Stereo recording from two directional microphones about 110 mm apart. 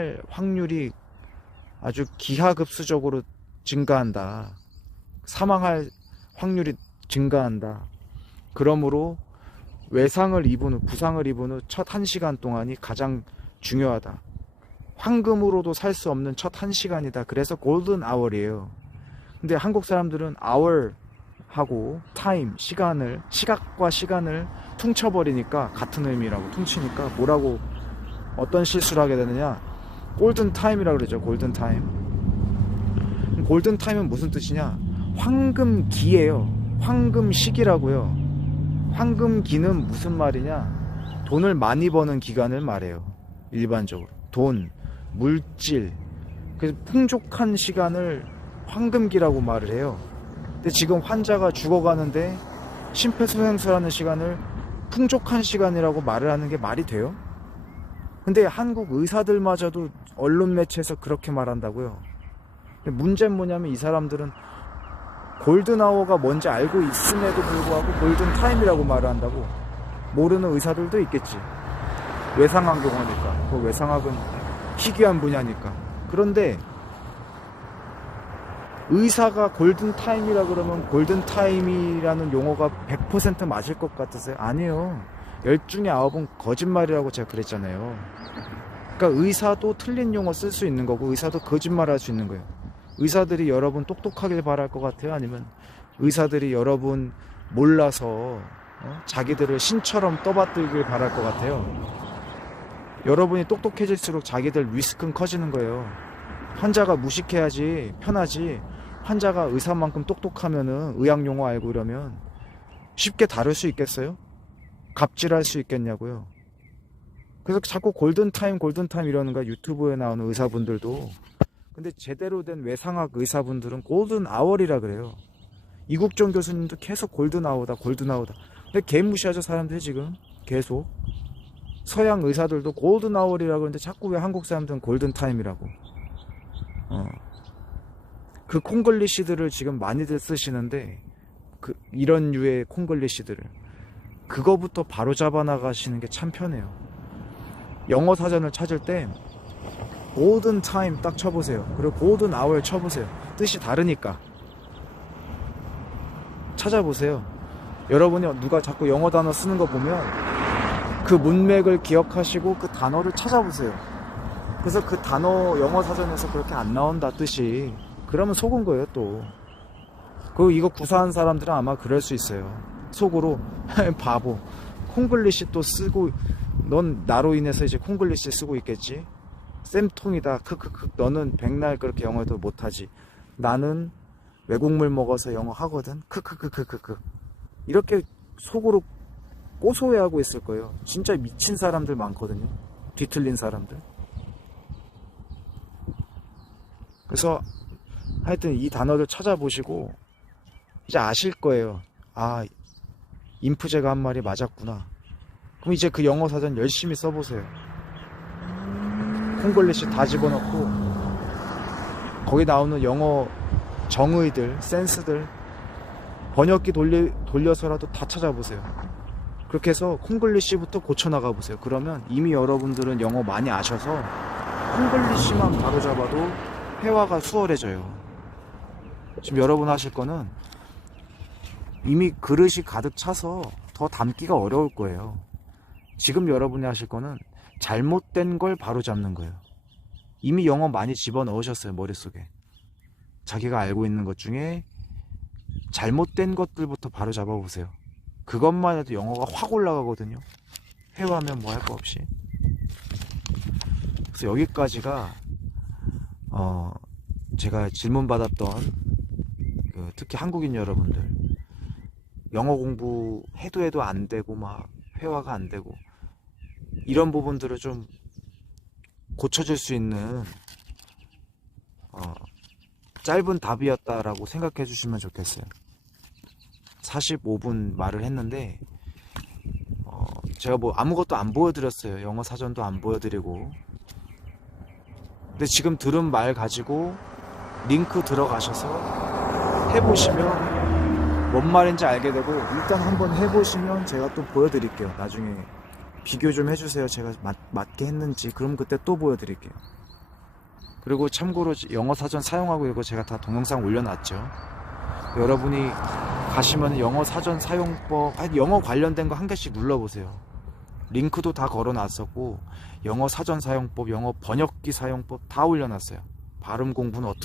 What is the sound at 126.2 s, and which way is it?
Speech, 25° left (ahead or behind).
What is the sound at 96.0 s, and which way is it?
Speech, centre (ahead or behind).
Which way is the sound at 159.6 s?
35° right (ahead or behind).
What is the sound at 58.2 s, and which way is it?
Speech, 10° left (ahead or behind).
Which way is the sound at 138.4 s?
10° left (ahead or behind).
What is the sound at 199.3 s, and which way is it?
Speech, 5° right (ahead or behind).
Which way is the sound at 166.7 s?
15° left (ahead or behind).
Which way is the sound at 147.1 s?
55° left (ahead or behind).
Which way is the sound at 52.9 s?
10° left (ahead or behind).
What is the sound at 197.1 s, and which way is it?
Speech, centre (ahead or behind).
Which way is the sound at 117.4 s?
10° left (ahead or behind).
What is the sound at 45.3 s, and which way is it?
Speech, 5° left (ahead or behind).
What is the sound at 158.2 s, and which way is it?
Speech, 15° left (ahead or behind).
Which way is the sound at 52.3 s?
30° left (ahead or behind).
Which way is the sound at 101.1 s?
50° left (ahead or behind).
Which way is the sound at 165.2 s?
30° right (ahead or behind).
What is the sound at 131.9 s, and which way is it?
Speech, 10° left (ahead or behind).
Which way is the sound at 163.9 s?
20° right (ahead or behind).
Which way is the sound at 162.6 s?
50° left (ahead or behind).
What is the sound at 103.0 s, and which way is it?
Speech, 10° left (ahead or behind).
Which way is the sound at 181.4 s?
15° left (ahead or behind).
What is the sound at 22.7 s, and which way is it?
Speech, 15° left (ahead or behind).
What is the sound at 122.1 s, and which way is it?
Speech, 10° left (ahead or behind).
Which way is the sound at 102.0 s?
40° left (ahead or behind).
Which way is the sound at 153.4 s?
10° left (ahead or behind).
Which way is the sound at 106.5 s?
5° left (ahead or behind).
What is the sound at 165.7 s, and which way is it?
Speech, 30° left (ahead or behind).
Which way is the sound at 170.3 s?
15° left (ahead or behind).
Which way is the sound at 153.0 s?
10° right (ahead or behind).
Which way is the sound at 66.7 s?
15° right (ahead or behind).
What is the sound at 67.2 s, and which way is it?
Speech, 10° left (ahead or behind).